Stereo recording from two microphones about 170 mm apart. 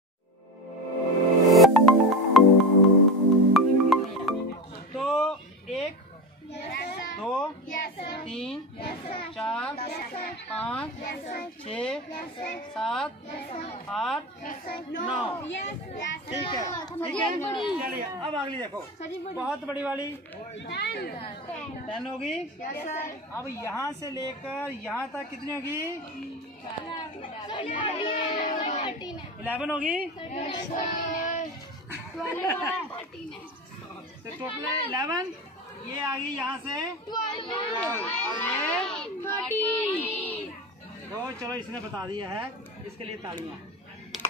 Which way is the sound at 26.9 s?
30° left (ahead or behind).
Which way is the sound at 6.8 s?
60° left (ahead or behind).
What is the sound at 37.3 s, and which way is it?
Speech, 30° left (ahead or behind).